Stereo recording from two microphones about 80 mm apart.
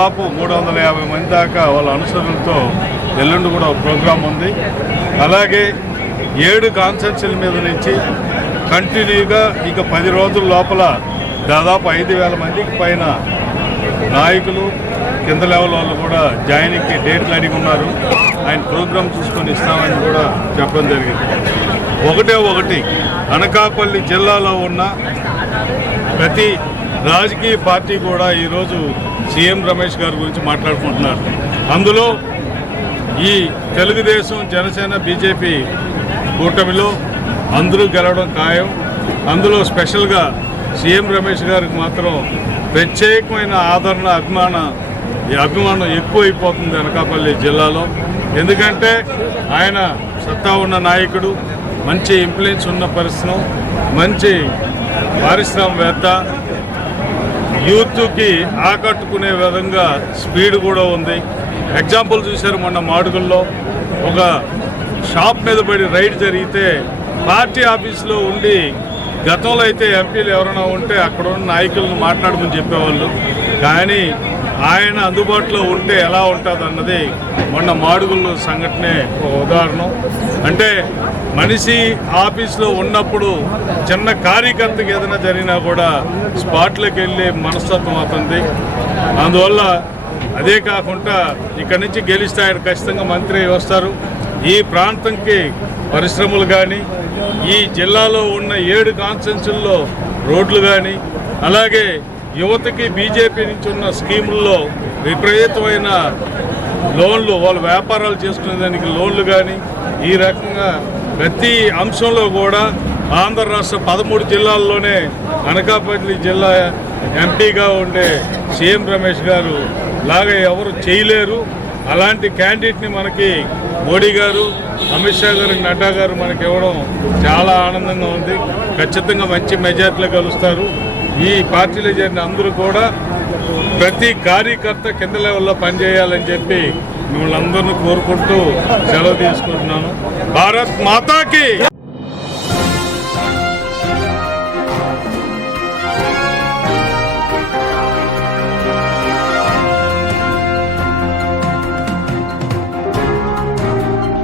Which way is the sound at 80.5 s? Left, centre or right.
Centre.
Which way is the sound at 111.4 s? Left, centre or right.
Centre.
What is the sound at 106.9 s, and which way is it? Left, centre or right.
Speech, centre.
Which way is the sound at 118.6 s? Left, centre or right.
Centre.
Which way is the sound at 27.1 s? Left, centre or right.
Centre.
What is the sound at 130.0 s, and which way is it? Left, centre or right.
Speech, centre.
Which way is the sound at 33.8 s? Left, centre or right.
Centre.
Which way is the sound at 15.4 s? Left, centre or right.
Centre.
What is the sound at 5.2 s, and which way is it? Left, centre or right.
Speech, right.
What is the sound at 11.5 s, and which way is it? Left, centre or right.
A man's voice, centre.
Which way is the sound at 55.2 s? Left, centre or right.
Centre.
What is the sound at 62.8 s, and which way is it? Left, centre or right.
Speech, centre.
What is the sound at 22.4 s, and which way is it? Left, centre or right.
Speech, centre.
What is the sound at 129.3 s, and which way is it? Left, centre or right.
Speech, centre.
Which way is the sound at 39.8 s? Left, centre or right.
Centre.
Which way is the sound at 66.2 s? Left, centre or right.
Centre.